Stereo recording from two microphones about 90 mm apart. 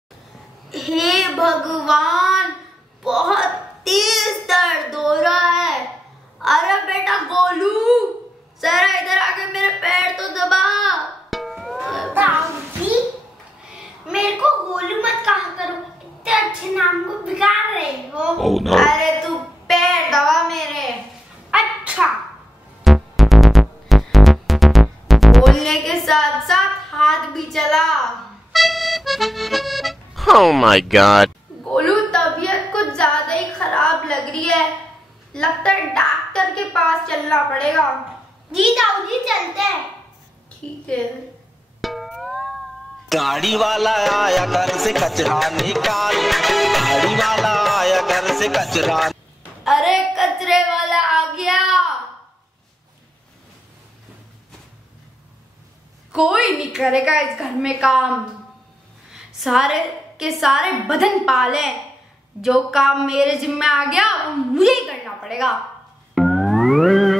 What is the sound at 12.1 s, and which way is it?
Child singing, 20° right (ahead or behind).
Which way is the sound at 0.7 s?
Centre (ahead or behind).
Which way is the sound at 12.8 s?
20° right (ahead or behind).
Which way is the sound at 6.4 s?
Centre (ahead or behind).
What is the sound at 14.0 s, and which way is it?
A woman's voice, 10° right (ahead or behind).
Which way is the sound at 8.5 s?
Centre (ahead or behind).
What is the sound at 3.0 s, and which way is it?
Speech, 5° right (ahead or behind).